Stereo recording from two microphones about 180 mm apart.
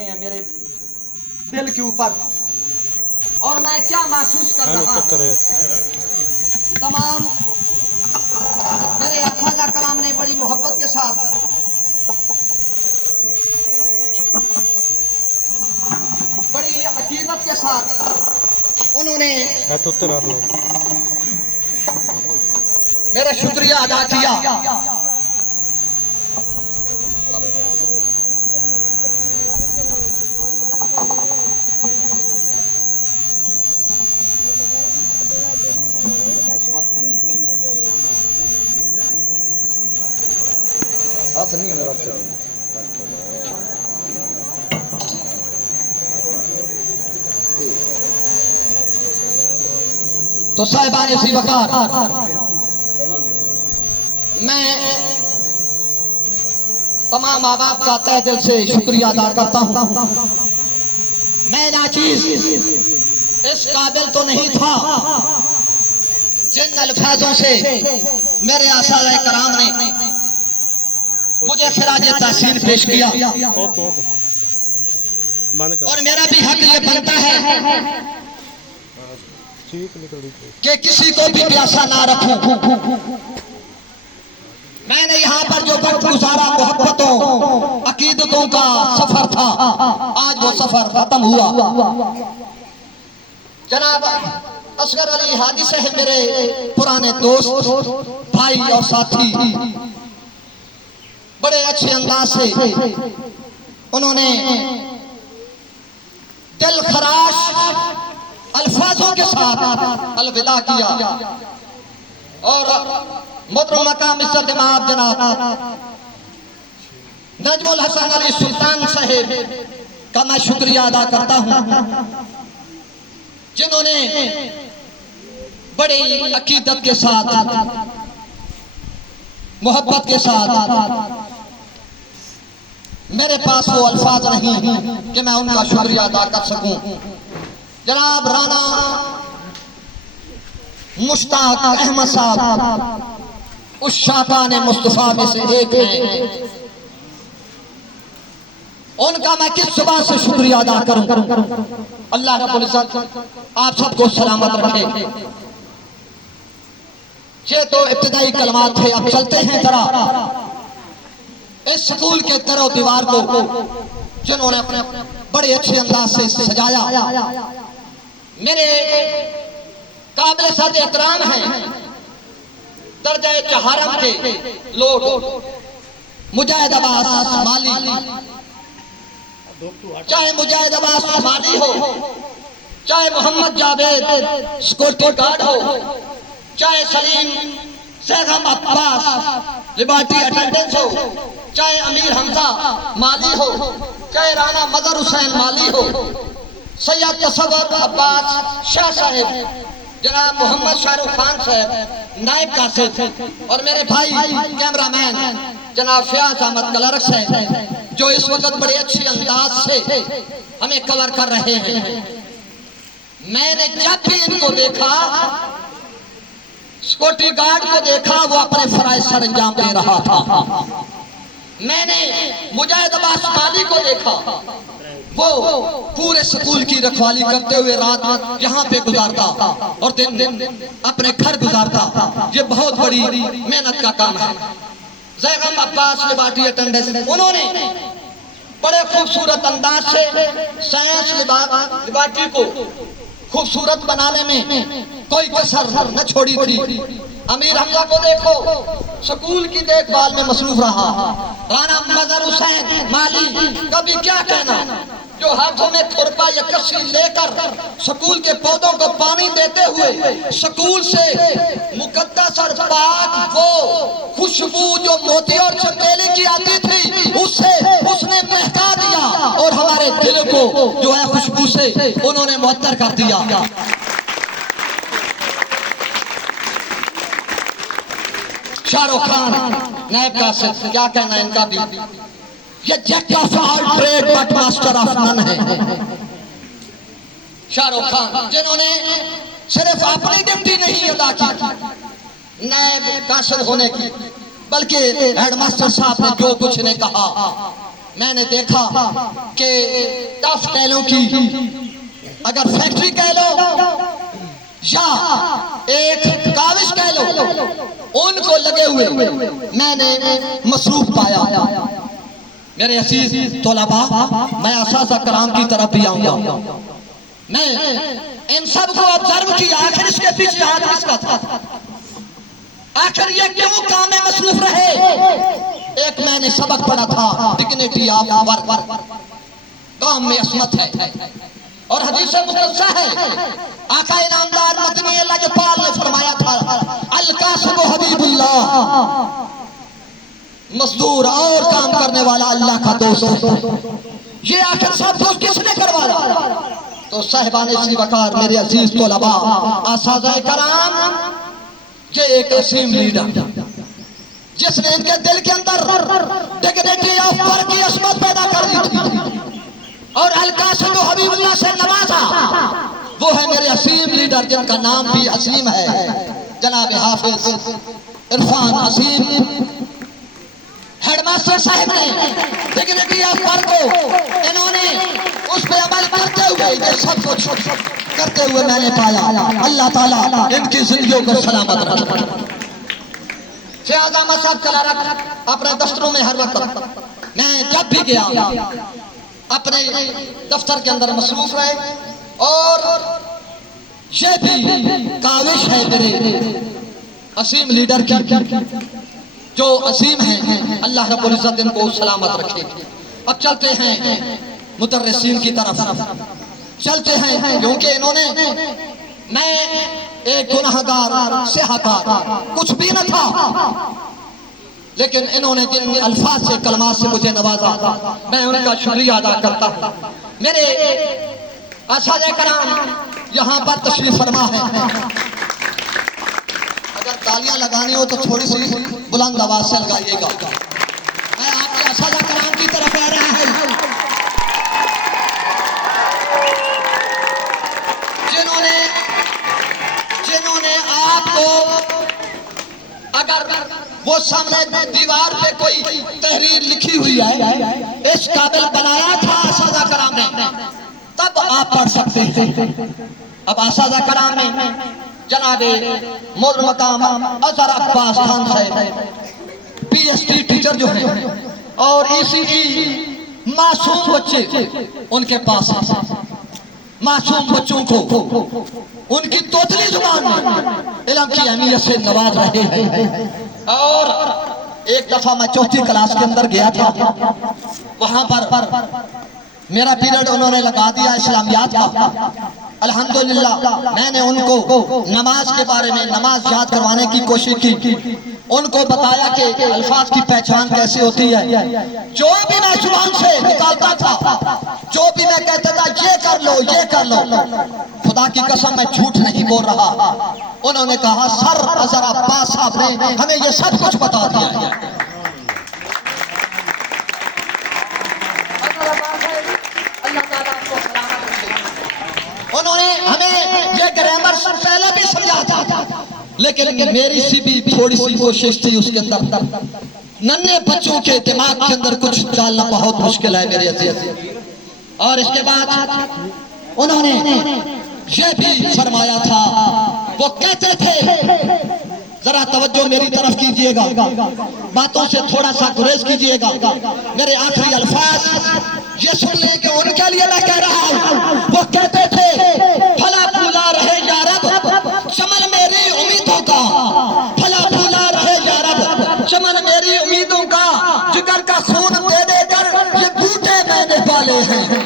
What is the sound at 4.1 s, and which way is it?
Speech, 55° left (ahead or behind).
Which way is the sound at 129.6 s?
30° left (ahead or behind).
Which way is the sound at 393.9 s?
30° left (ahead or behind).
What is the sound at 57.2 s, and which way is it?
Speech, 25° left (ahead or behind).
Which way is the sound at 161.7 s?
30° left (ahead or behind).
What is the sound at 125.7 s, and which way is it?
A man's voice, 35° left (ahead or behind).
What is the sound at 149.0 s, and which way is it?
A man's voice, 30° left (ahead or behind).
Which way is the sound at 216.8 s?
30° left (ahead or behind).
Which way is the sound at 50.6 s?
30° left (ahead or behind).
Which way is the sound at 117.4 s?
30° left (ahead or behind).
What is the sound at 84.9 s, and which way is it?
A man's voice, 40° left (ahead or behind).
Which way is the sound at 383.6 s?
25° left (ahead or behind).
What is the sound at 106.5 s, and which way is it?
A man's voice, 25° left (ahead or behind).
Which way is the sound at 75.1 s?
40° left (ahead or behind).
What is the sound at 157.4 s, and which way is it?
A man's voice, 25° left (ahead or behind).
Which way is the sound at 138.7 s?
25° left (ahead or behind).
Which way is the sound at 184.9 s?
30° left (ahead or behind).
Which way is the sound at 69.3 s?
40° left (ahead or behind).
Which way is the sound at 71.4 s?
40° left (ahead or behind).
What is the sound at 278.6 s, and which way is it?
A man's voice, 30° left (ahead or behind).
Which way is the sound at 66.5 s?
50° left (ahead or behind).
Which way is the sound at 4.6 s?
30° left (ahead or behind).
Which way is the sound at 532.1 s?
40° left (ahead or behind).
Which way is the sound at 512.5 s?
25° left (ahead or behind).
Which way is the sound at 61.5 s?
35° left (ahead or behind).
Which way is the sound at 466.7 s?
25° left (ahead or behind).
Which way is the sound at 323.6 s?
35° left (ahead or behind).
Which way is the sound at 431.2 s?
30° left (ahead or behind).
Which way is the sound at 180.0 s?
30° left (ahead or behind).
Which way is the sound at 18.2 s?
30° left (ahead or behind).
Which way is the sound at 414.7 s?
30° left (ahead or behind).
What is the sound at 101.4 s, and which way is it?
A man's voice, 25° left (ahead or behind).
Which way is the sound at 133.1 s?
25° left (ahead or behind).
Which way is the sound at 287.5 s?
30° left (ahead or behind).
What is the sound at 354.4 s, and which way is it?
A man's voice, 25° left (ahead or behind).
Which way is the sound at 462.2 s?
25° left (ahead or behind).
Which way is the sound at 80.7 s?
35° left (ahead or behind).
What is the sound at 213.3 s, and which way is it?
A man's voice, 30° left (ahead or behind).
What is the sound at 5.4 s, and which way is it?
Speech, 55° left (ahead or behind).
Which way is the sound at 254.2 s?
30° left (ahead or behind).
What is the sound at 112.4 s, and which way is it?
A man's voice, 30° left (ahead or behind).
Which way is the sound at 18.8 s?
50° left (ahead or behind).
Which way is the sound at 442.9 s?
25° left (ahead or behind).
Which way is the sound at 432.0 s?
30° left (ahead or behind).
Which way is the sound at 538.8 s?
45° left (ahead or behind).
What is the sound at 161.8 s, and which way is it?
A man's voice, 30° left (ahead or behind).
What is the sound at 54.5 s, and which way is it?
Speech, 30° left (ahead or behind).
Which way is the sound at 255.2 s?
30° left (ahead or behind).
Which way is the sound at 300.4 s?
30° left (ahead or behind).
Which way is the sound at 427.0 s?
25° left (ahead or behind).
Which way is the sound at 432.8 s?
50° left (ahead or behind).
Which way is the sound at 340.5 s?
25° left (ahead or behind).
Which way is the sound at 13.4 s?
50° left (ahead or behind).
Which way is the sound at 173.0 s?
30° left (ahead or behind).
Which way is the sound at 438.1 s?
65° left (ahead or behind).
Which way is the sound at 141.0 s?
20° left (ahead or behind).